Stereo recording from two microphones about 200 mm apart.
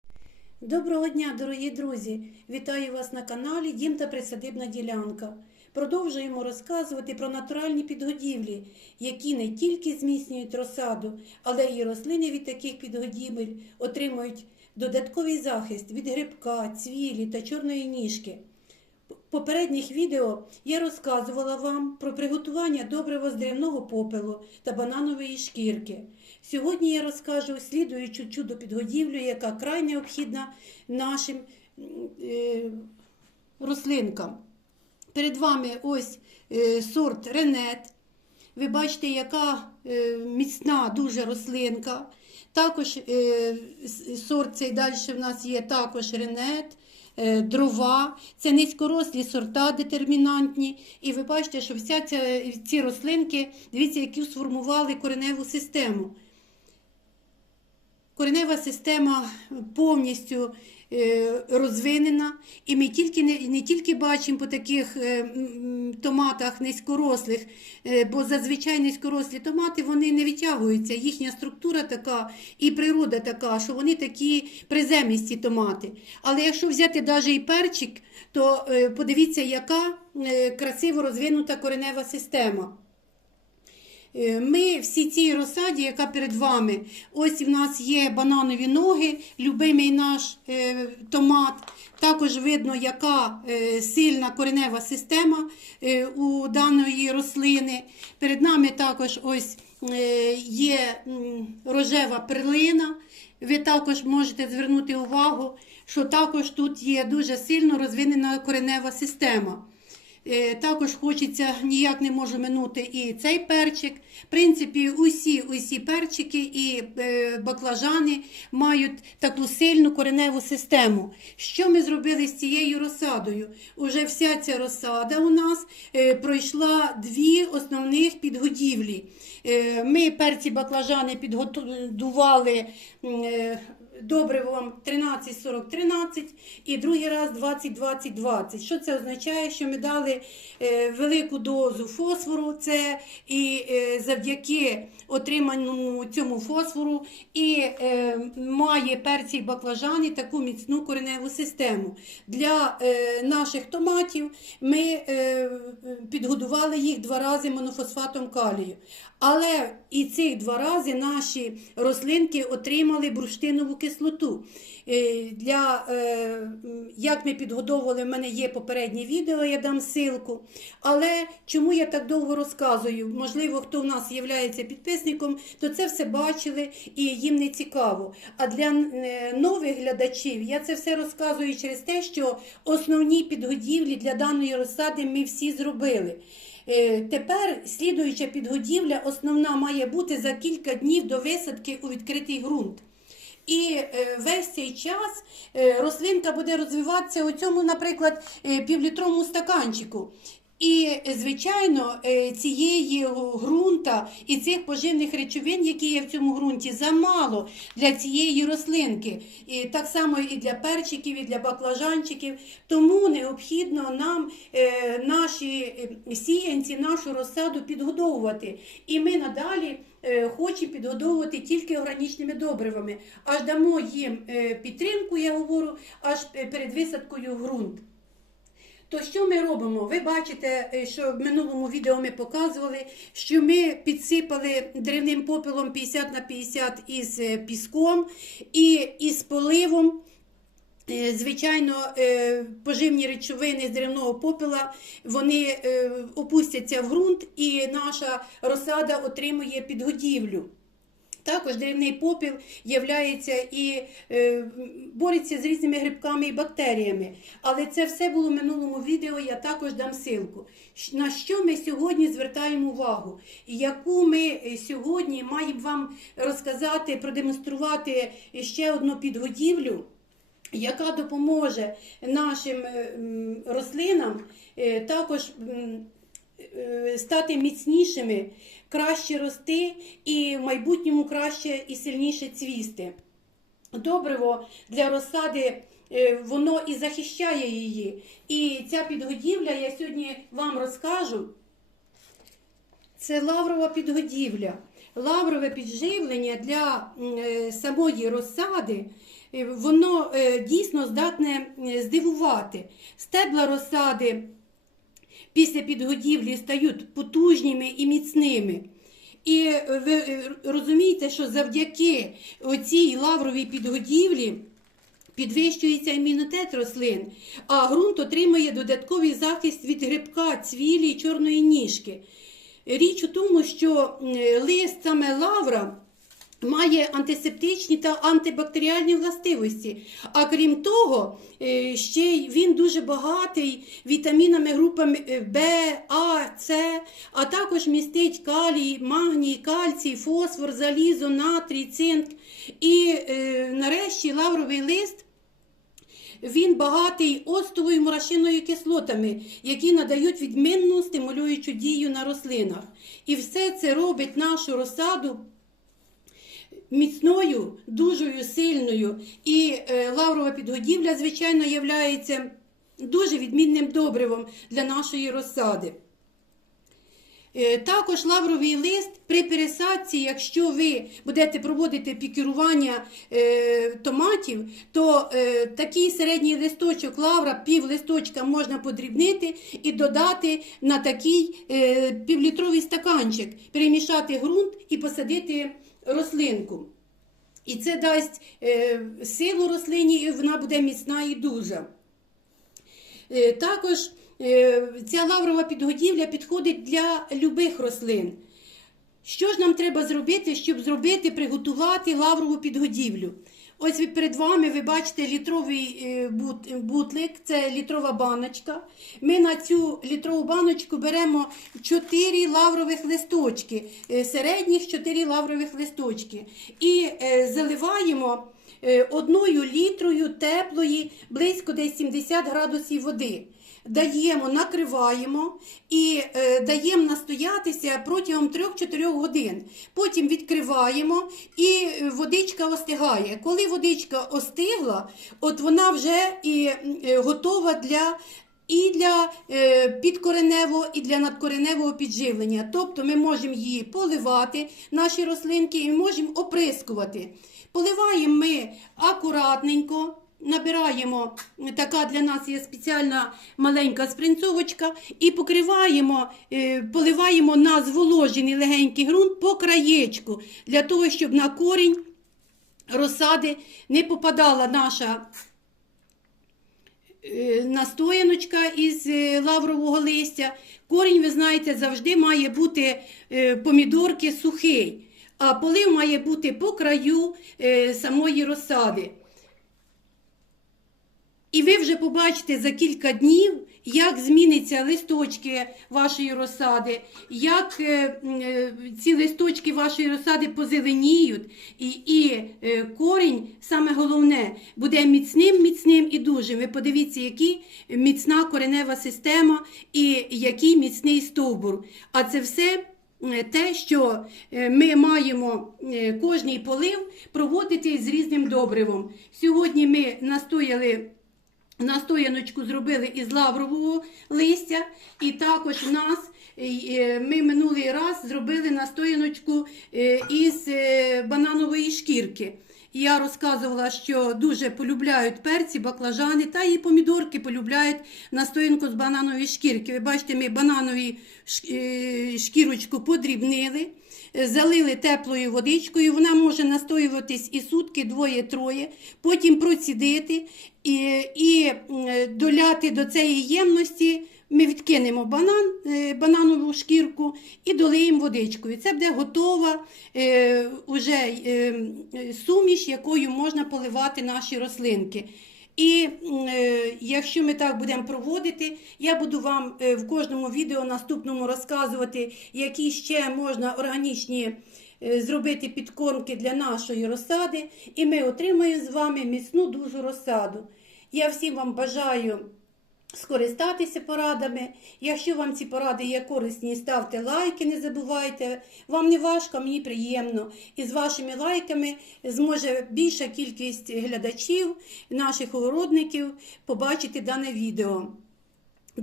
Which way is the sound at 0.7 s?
35° left (ahead or behind).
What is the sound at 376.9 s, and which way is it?
A woman's voice, 45° left (ahead or behind).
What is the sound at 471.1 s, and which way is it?
A woman's voice, 50° left (ahead or behind).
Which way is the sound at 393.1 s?
50° left (ahead or behind).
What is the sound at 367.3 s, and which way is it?
Speech, 50° left (ahead or behind).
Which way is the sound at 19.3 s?
40° left (ahead or behind).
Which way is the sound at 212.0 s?
30° left (ahead or behind).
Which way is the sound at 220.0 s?
35° left (ahead or behind).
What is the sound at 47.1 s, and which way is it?
Speech, 30° left (ahead or behind).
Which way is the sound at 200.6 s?
35° left (ahead or behind).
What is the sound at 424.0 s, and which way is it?
A woman's voice, 40° left (ahead or behind).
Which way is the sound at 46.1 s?
35° left (ahead or behind).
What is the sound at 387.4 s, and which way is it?
Speech, 45° left (ahead or behind).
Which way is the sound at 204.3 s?
35° left (ahead or behind).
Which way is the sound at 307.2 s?
55° left (ahead or behind).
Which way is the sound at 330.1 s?
50° left (ahead or behind).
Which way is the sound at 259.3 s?
45° left (ahead or behind).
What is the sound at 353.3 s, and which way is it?
Speech, 50° left (ahead or behind).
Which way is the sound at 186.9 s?
35° left (ahead or behind).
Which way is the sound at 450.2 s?
50° left (ahead or behind).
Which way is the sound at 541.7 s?
40° left (ahead or behind).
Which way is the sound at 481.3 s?
50° left (ahead or behind).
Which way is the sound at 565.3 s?
40° left (ahead or behind).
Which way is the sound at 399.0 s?
50° left (ahead or behind).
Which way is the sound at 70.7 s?
50° left (ahead or behind).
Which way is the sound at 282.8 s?
35° left (ahead or behind).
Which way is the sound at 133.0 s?
45° left (ahead or behind).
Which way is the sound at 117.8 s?
45° left (ahead or behind).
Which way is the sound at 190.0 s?
35° left (ahead or behind).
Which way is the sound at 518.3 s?
55° left (ahead or behind).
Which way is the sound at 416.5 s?
55° left (ahead or behind).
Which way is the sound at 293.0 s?
45° left (ahead or behind).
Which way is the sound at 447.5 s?
45° left (ahead or behind).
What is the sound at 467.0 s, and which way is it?
Speech, 45° left (ahead or behind).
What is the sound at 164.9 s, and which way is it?
A woman's voice, 40° left (ahead or behind).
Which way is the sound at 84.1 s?
40° left (ahead or behind).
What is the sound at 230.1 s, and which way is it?
A woman's voice, 50° left (ahead or behind).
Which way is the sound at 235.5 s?
45° left (ahead or behind).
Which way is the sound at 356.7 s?
50° left (ahead or behind).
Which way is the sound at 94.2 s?
40° left (ahead or behind).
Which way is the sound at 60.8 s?
45° left (ahead or behind).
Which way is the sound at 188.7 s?
35° left (ahead or behind).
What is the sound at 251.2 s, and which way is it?
Speech, 45° left (ahead or behind).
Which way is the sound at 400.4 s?
55° left (ahead or behind).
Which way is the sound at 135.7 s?
45° left (ahead or behind).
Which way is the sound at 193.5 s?
35° left (ahead or behind).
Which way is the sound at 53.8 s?
50° left (ahead or behind).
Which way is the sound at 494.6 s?
60° left (ahead or behind).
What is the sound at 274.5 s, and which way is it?
Speech, 40° left (ahead or behind).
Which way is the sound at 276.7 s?
35° left (ahead or behind).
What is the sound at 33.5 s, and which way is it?
Speech, 40° left (ahead or behind).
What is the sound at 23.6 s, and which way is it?
Speech, 45° left (ahead or behind).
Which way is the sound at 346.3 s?
50° left (ahead or behind).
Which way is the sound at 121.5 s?
45° left (ahead or behind).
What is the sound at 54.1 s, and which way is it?
Speech, 35° left (ahead or behind).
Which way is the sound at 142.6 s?
40° left (ahead or behind).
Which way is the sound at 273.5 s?
40° left (ahead or behind).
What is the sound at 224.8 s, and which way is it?
A woman's voice, 50° left (ahead or behind).